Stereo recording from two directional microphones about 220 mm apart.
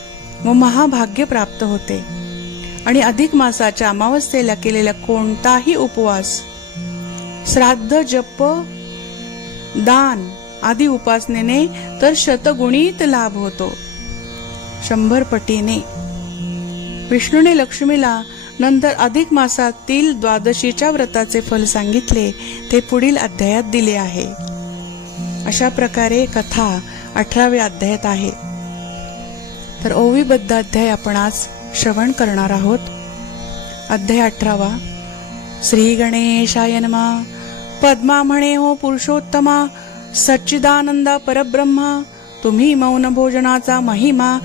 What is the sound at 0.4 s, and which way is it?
Speech, 45° left (ahead or behind).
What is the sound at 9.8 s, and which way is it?
Speech, 40° left (ahead or behind).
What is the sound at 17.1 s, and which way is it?
Speech, 40° left (ahead or behind).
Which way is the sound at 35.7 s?
45° left (ahead or behind).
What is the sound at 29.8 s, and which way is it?
Speech, 40° left (ahead or behind).